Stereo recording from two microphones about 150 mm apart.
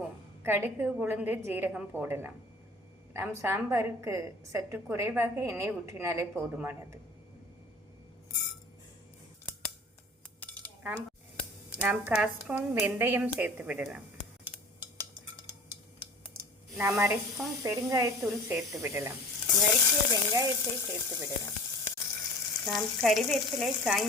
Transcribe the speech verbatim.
கடுகு, உளுந்து, ஜீரகம் போடலாம். நாம் சாம்பாருக்கு சற்று குறைவாக எண்ணெய் ஊற்றினாலே போதுமானது. நாம் நாம் கால் ஸ்பூன் வெந்தயம் சேர்த்து விடலாம். நாம் அரை ஸ்பூன் பெருங்காயத்தூள் சேர்த்து விடலாம். நறுக்கிய வெங்காயத்தை சேர்த்து விடலாம். நாம் கறிவேப்பிலை, காய்ந்த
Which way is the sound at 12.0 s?
10° right (ahead or behind).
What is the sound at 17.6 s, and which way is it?
Speech, 20° right (ahead or behind).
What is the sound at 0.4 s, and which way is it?
A woman's voice, 15° right (ahead or behind).